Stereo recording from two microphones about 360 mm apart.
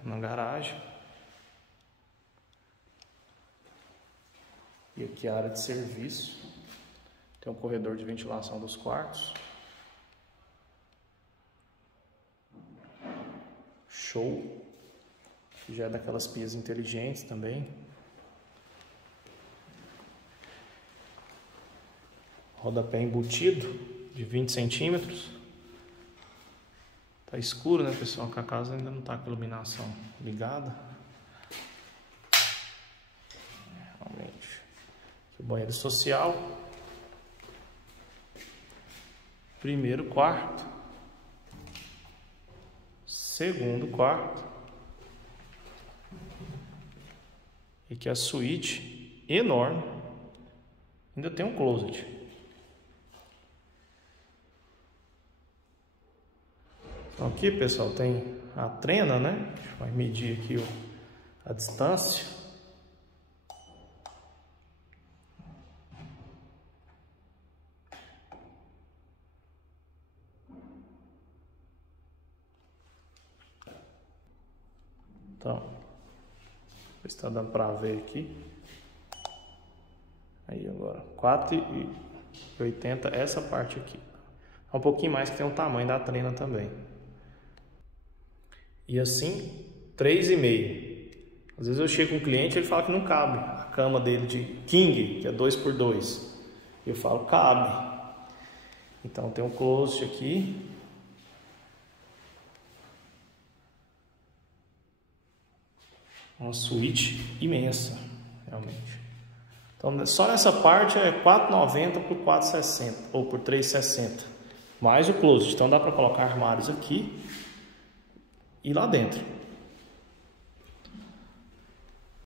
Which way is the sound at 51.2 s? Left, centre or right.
Centre.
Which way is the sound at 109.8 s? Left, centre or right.
Centre.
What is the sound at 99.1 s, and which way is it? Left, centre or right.
A man's voice, centre.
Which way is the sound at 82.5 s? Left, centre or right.
Centre.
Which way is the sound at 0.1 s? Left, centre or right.
Centre.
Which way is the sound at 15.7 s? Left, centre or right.
Centre.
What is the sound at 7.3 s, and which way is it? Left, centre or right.
A man's voice, centre.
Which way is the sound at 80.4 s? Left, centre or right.
Centre.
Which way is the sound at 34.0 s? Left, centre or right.
Centre.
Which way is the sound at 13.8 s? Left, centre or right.
Centre.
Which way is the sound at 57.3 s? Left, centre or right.
Centre.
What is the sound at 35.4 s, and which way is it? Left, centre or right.
Speech, centre.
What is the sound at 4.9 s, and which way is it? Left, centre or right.
Speech, centre.